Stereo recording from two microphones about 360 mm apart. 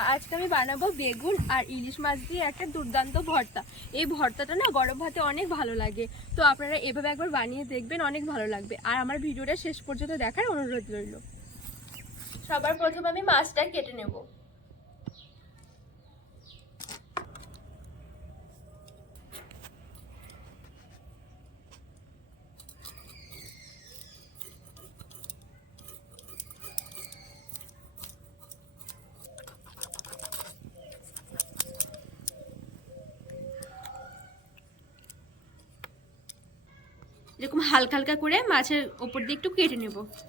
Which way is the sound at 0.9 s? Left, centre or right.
Centre.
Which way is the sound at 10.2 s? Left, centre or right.
Centre.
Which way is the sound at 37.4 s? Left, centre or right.
Centre.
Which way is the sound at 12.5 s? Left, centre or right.
Centre.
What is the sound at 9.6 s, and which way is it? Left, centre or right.
Speech, left.